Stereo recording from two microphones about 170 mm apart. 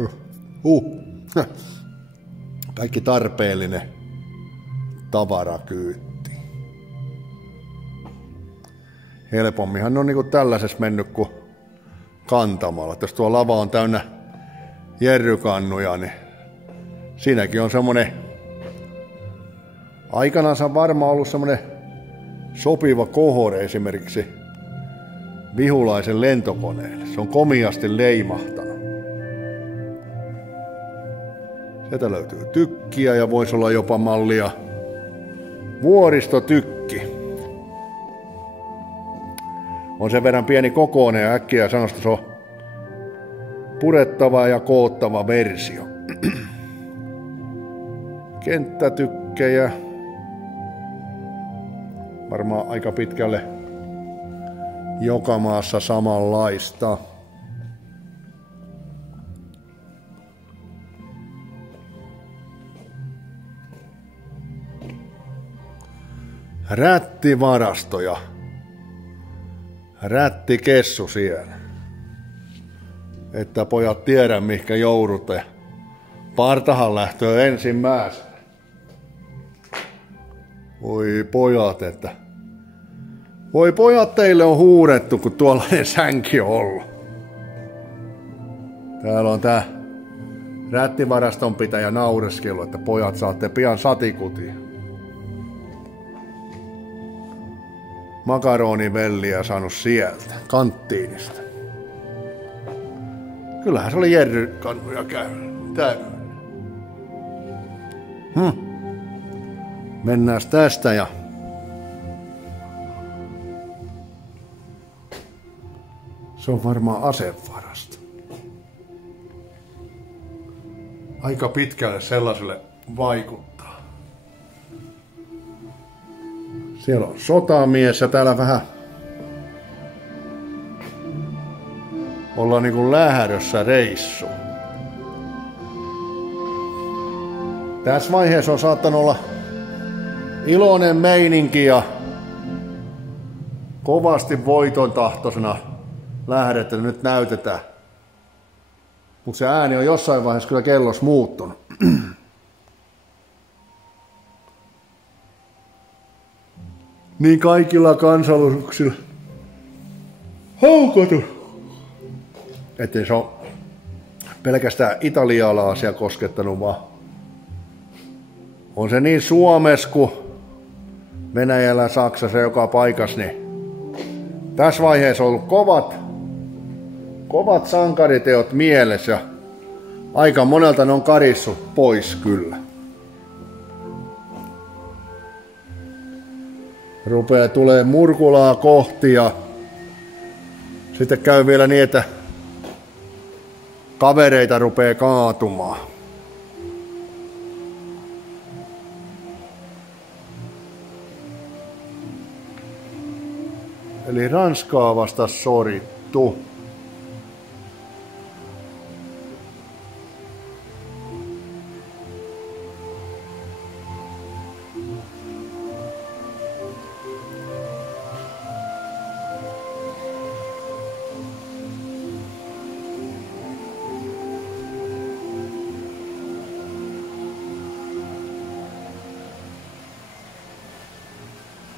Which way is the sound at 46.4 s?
Centre (ahead or behind).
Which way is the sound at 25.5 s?
10° right (ahead or behind).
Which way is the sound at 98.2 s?
5° right (ahead or behind).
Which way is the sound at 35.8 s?
15° left (ahead or behind).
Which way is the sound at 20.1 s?
10° right (ahead or behind).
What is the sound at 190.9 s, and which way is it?
Speech, 15° right (ahead or behind).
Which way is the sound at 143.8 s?
10° right (ahead or behind).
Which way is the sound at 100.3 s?
25° right (ahead or behind).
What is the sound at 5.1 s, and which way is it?
Speech, 30° right (ahead or behind).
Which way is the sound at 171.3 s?
15° left (ahead or behind).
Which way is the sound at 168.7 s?
10° left (ahead or behind).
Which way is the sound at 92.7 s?
15° left (ahead or behind).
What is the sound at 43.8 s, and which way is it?
A man's voice, 10° left (ahead or behind).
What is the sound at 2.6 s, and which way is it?
Speech, 30° right (ahead or behind).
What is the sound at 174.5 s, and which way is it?
Speech, centre (ahead or behind).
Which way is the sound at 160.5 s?
30° left (ahead or behind).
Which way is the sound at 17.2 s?
10° right (ahead or behind).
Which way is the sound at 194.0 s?
5° right (ahead or behind).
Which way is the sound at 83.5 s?
5° right (ahead or behind).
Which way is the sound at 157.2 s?
5° right (ahead or behind).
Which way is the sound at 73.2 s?
Centre (ahead or behind).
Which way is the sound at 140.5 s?
30° right (ahead or behind).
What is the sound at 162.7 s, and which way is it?
Speech, 10° left (ahead or behind).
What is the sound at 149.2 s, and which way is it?
Speech, 20° right (ahead or behind).